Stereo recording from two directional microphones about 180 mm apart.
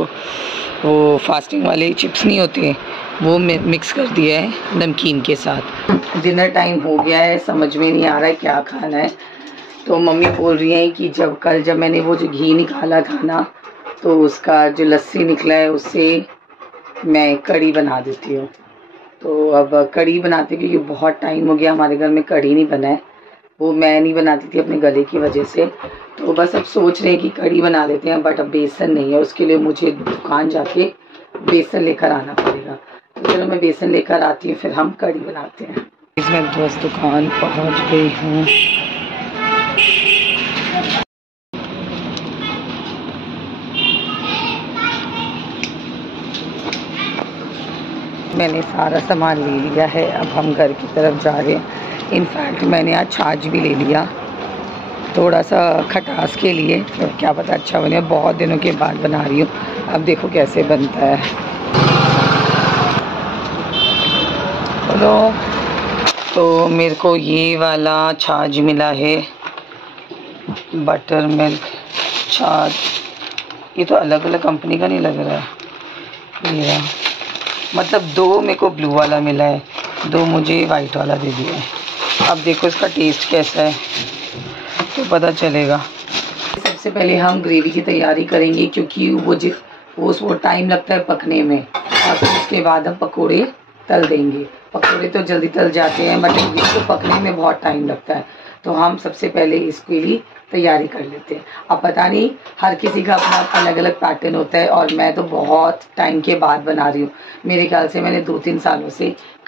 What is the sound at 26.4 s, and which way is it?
Speech, 20° left (ahead or behind).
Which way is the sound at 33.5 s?
15° left (ahead or behind).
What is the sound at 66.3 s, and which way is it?
Speech, 10° right (ahead or behind).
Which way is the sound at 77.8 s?
10° right (ahead or behind).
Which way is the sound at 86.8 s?
20° left (ahead or behind).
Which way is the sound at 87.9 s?
20° left (ahead or behind).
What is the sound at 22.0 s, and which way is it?
Speech, 15° left (ahead or behind).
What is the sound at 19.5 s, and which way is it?
Speech, 15° left (ahead or behind).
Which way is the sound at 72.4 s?
5° right (ahead or behind).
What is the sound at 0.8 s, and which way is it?
Speech, 15° right (ahead or behind).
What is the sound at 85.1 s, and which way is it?
Speech, centre (ahead or behind).